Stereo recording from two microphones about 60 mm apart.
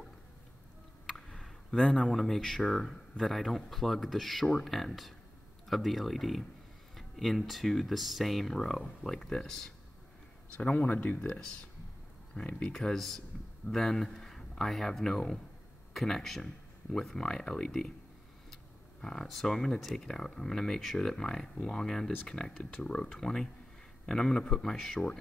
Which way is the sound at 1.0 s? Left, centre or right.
Centre.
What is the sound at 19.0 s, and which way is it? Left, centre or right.
Speech, centre.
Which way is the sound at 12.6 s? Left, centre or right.
Centre.